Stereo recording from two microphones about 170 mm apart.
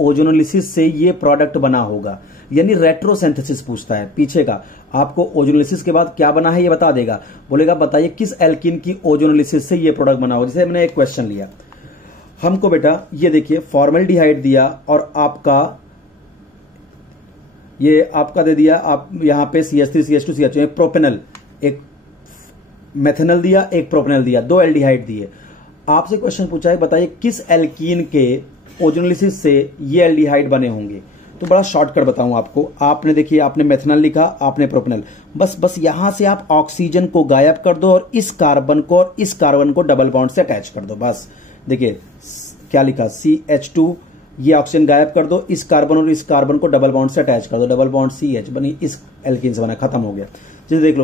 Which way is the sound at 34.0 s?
50° left (ahead or behind).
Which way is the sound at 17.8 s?
55° left (ahead or behind).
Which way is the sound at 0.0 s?
55° left (ahead or behind).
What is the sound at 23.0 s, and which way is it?
Speech, 55° left (ahead or behind).